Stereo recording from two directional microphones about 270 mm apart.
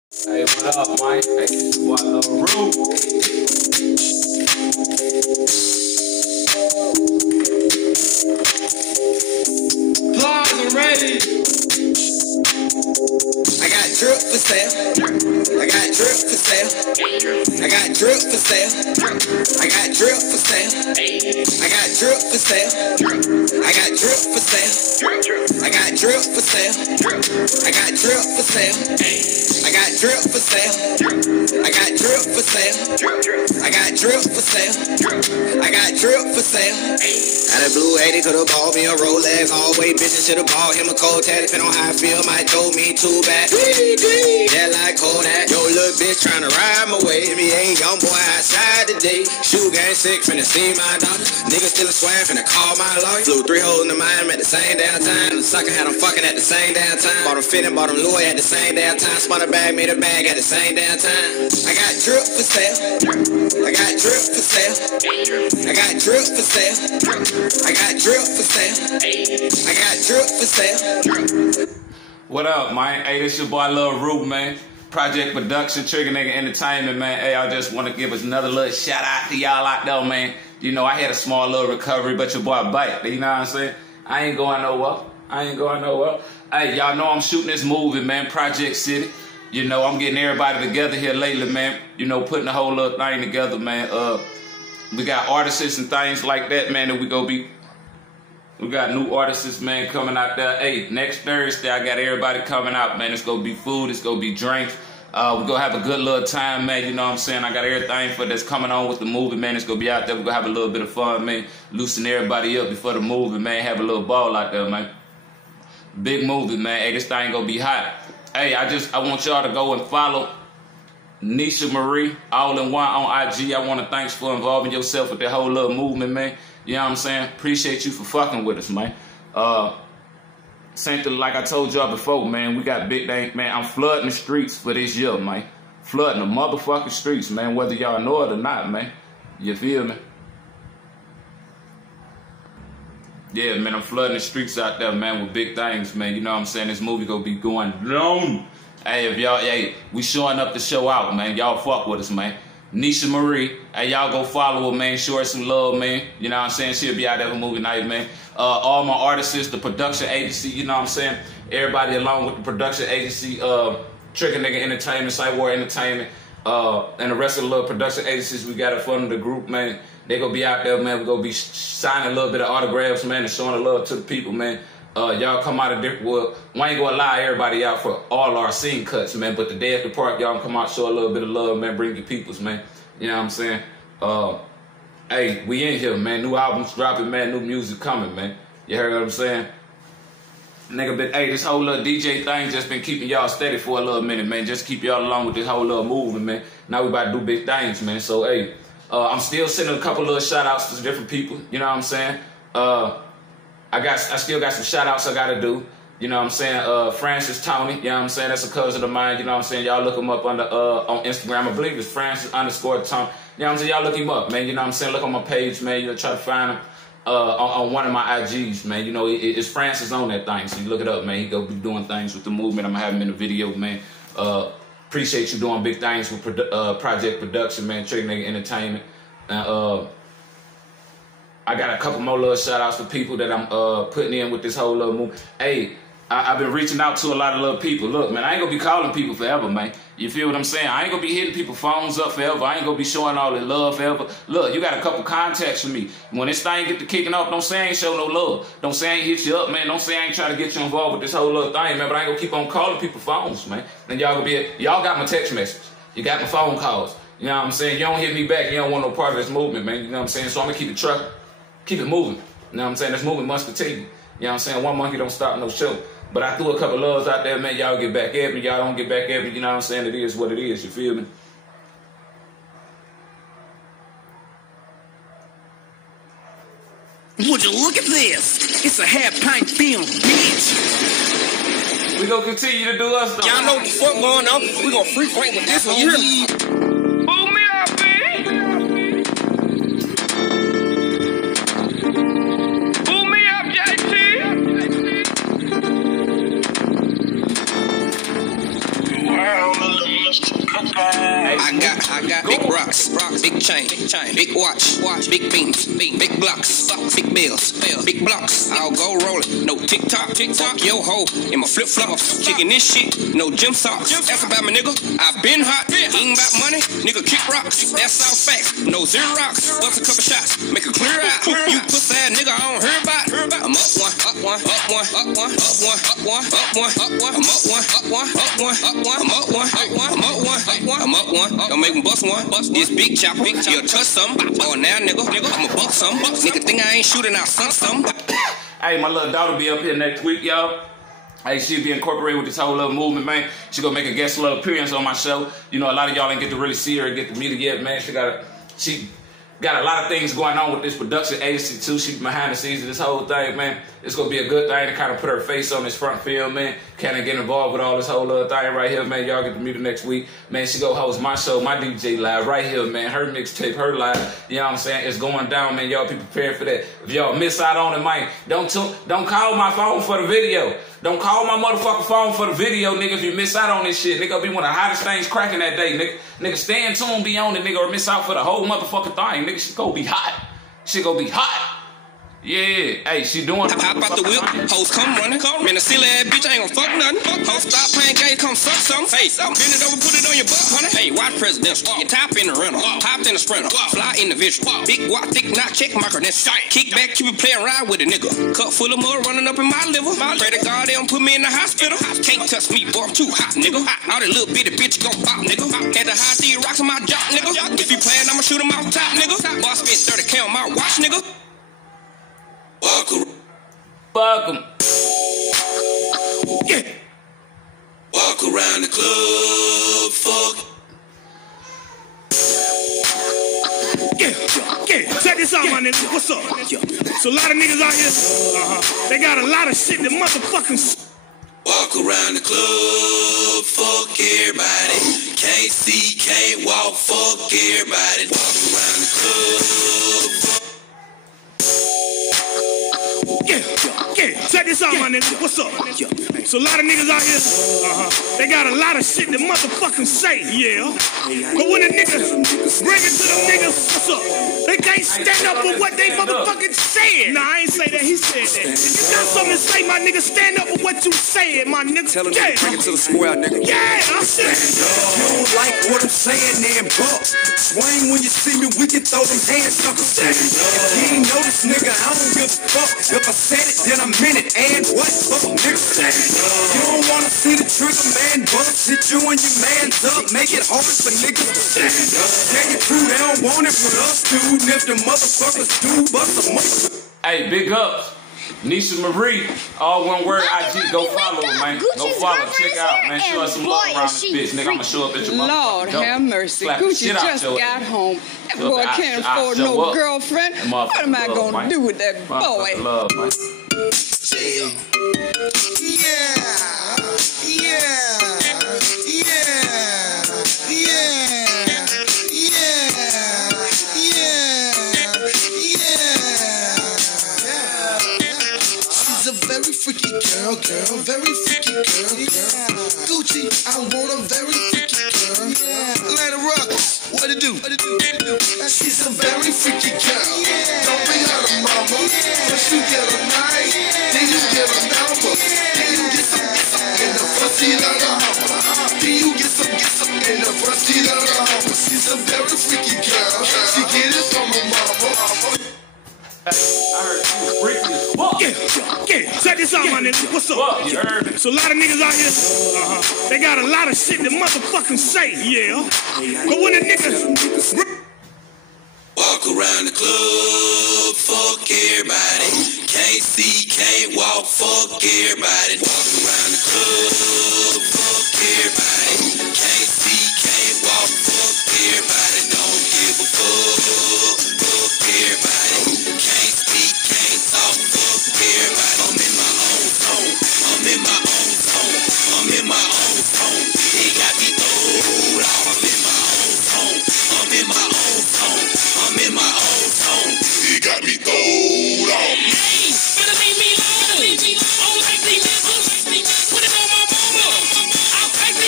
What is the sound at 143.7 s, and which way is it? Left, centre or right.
A man's voice, centre.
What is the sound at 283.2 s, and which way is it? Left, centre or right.
Speech, left.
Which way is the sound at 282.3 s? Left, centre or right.
Centre.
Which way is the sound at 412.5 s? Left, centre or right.
Left.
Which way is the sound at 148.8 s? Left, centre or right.
Centre.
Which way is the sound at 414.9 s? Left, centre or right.
Left.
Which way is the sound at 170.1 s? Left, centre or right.
Centre.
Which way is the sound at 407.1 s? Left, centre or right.
Left.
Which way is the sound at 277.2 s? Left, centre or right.
Left.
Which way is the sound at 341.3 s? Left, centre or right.
Centre.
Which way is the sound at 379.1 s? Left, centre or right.
Centre.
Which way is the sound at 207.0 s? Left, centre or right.
Centre.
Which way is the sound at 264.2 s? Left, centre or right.
Centre.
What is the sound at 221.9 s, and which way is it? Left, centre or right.
A man's voice, centre.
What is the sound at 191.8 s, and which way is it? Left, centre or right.
Speech, centre.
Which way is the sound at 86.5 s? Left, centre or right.
Centre.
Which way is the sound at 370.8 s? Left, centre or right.
Centre.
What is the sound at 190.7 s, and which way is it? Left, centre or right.
A man's voice, centre.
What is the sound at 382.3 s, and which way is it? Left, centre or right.
A man's voice, centre.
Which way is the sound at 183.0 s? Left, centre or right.
Centre.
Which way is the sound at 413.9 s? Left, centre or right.
Centre.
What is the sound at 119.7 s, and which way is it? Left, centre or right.
Speech, centre.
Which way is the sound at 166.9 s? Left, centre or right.
Centre.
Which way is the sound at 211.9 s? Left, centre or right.
Centre.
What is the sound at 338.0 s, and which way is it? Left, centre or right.
A man's voice, centre.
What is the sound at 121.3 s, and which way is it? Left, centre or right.
A man's voice, centre.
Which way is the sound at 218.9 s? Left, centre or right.
Centre.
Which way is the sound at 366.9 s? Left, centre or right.
Centre.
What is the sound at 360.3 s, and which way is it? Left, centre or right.
A man's voice, centre.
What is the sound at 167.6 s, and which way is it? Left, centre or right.
A man's voice, centre.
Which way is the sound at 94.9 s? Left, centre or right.
Centre.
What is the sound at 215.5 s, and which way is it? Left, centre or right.
A man's voice, centre.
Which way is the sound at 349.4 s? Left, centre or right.
Centre.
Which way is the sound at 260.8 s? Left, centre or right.
Centre.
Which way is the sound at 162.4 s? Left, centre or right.
Centre.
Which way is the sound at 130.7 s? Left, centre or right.
Centre.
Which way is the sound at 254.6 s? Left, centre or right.
Centre.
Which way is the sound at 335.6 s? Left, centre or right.
Left.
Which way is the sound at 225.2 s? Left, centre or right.
Centre.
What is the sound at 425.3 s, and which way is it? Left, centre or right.
Music, left.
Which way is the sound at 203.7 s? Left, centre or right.
Centre.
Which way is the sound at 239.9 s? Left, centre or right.
Centre.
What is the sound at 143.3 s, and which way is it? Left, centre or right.
A man's voice, centre.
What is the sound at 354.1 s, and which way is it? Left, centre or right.
A man's voice, centre.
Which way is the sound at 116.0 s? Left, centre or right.
Centre.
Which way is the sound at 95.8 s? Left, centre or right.
Centre.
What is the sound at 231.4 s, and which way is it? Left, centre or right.
A man's voice, centre.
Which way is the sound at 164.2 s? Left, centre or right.
Centre.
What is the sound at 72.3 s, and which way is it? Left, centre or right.
A man's voice, centre.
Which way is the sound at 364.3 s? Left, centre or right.
Centre.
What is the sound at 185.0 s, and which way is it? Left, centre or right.
A man's voice, centre.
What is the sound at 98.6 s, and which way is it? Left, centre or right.
Speech, centre.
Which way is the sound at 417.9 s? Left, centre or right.
Left.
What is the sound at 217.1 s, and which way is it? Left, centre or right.
A man's voice, centre.